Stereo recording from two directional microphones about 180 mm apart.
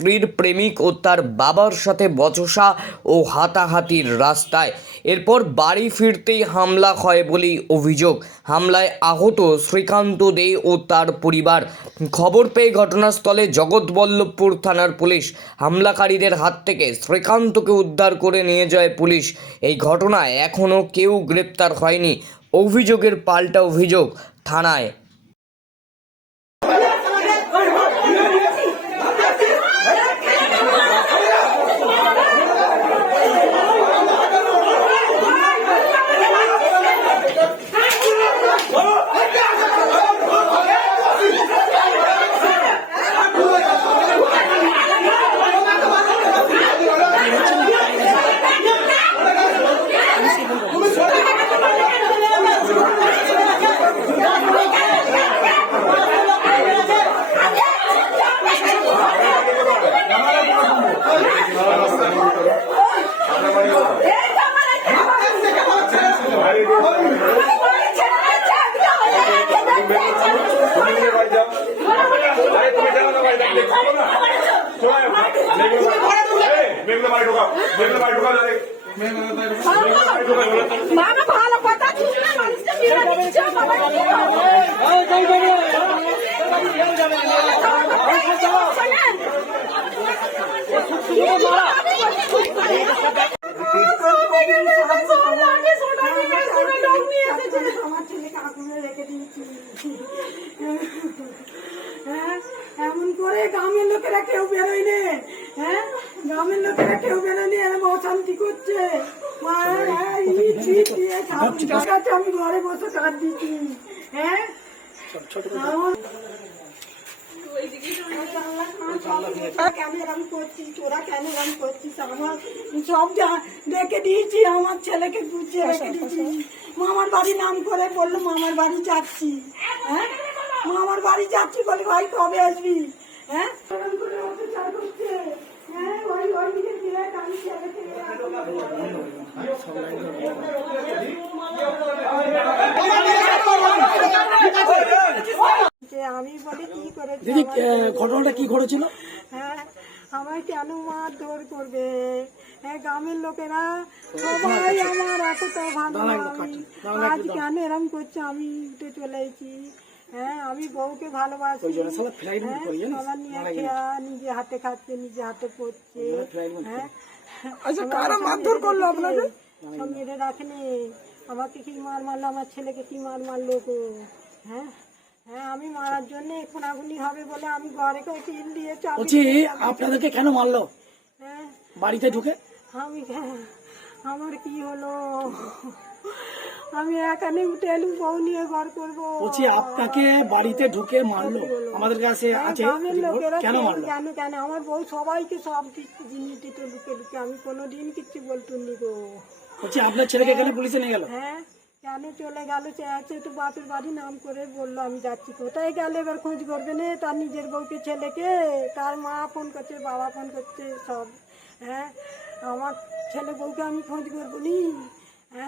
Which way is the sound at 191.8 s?
40° right (ahead or behind).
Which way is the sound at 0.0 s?
15° right (ahead or behind).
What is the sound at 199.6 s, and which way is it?
Speech, 40° right (ahead or behind).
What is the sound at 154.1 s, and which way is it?
Music, 75° right (ahead or behind).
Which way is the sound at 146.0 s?
Centre (ahead or behind).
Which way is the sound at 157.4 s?
5° right (ahead or behind).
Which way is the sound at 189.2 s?
40° right (ahead or behind).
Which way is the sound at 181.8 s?
35° right (ahead or behind).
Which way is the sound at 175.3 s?
5° left (ahead or behind).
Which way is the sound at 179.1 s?
35° right (ahead or behind).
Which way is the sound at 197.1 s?
Centre (ahead or behind).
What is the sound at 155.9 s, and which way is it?
Speech, 35° right (ahead or behind).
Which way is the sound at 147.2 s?
35° right (ahead or behind).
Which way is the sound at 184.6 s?
5° right (ahead or behind).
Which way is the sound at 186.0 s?
10° left (ahead or behind).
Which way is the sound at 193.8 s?
Centre (ahead or behind).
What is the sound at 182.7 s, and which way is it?
Speech, centre (ahead or behind).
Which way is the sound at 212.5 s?
Centre (ahead or behind).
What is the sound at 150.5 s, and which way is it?
A woman's voice, 5° left (ahead or behind).